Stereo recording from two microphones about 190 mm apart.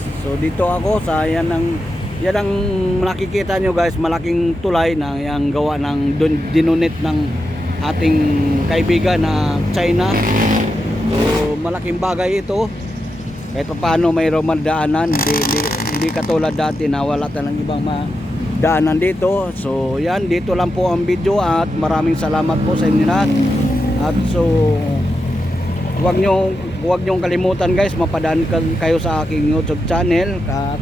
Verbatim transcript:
So dito ako sa yan ang yan ang nakikita nyo guys, malaking tulay na yang gawa ng dinonate ng ating kaibigan na China. So malaking bagay ito. Kahit paano mayroong madaanan, hindi, hindi, hindi katulad dati na wala talagang ibang madaanan dito. So yan, dito lang po ang video at maraming salamat po sa inyo lahat. At so huwag nyo, huwag nyo kalimutan guys, mapadaan kayo sa aking YouTube channel.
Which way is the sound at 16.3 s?
5° left (ahead or behind).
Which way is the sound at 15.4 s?
55° left (ahead or behind).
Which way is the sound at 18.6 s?
15° left (ahead or behind).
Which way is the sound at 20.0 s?
Centre (ahead or behind).